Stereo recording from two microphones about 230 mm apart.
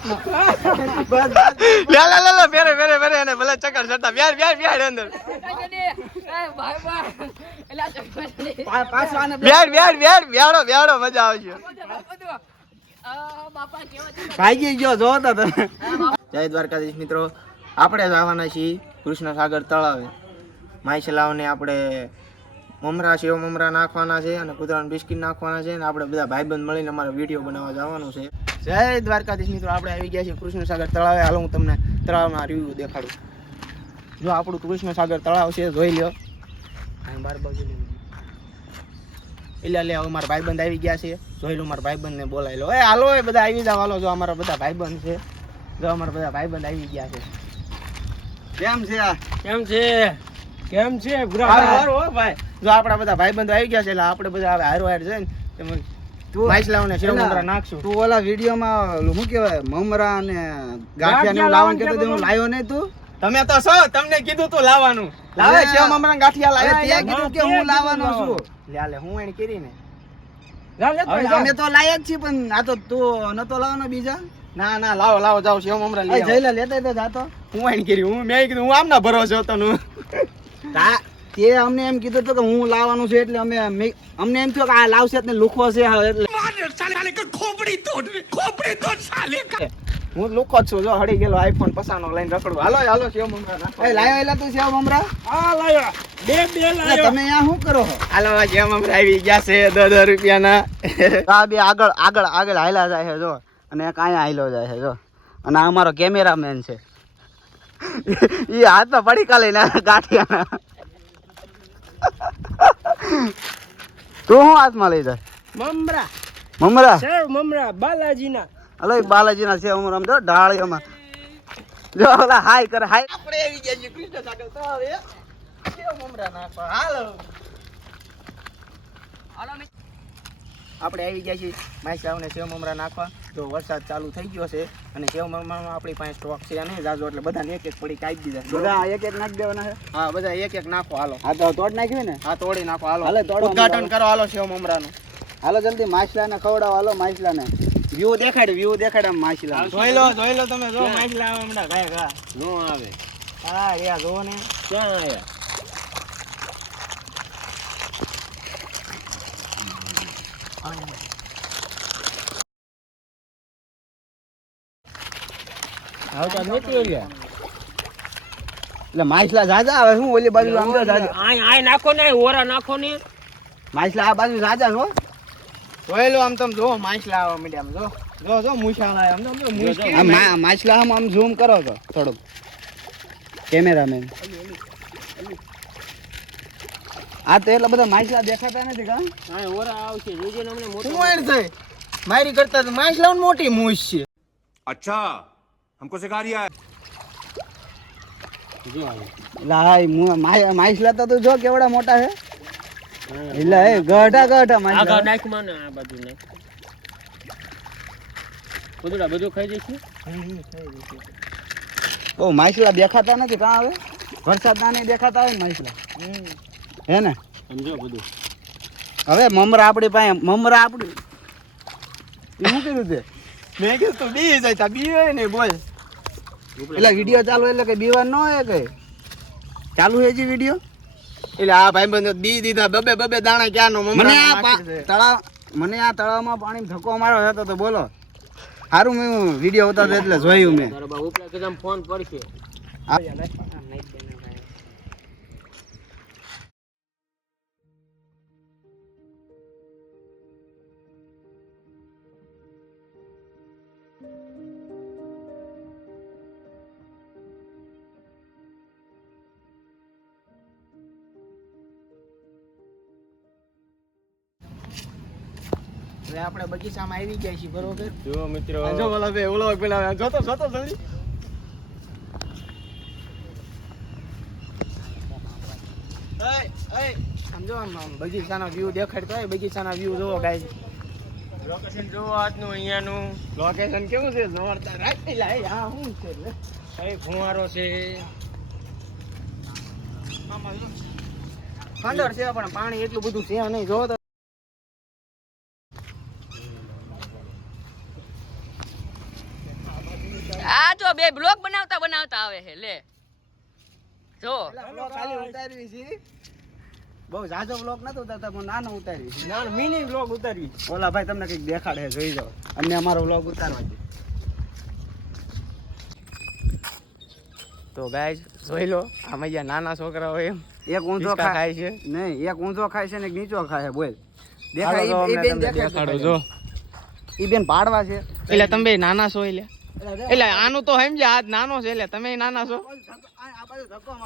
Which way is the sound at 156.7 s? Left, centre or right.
Centre.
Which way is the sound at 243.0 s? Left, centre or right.
Right.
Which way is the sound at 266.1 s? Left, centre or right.
Centre.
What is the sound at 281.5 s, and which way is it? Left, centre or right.
Speech, centre.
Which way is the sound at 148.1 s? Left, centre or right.
Right.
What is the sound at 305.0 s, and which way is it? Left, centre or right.
Speech, centre.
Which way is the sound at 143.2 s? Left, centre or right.
Centre.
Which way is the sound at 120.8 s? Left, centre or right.
Centre.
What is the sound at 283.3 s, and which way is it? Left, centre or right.
Speech, right.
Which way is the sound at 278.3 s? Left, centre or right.
Centre.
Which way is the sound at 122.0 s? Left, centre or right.
Centre.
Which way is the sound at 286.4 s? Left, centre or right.
Right.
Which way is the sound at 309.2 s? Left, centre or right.
Right.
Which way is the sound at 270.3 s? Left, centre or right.
Centre.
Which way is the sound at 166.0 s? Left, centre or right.
Centre.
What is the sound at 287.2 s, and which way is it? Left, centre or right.
Speech, right.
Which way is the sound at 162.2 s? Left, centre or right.
Right.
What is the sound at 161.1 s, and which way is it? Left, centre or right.
Crumpling, right.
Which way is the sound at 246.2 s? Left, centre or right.
Right.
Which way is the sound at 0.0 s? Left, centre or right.
Centre.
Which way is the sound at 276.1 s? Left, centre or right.
Left.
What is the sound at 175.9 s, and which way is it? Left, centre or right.
Speech, centre.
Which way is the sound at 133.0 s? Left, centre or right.
Centre.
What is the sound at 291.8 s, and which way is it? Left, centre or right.
Speech, centre.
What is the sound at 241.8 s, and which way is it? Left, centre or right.
Speech, left.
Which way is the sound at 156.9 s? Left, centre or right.
Right.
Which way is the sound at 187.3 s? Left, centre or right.
Right.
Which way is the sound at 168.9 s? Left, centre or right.
Right.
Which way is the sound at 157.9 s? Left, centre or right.
Right.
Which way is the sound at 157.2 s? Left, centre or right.
Centre.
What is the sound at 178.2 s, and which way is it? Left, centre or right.
Speech, right.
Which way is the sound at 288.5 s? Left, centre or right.
Right.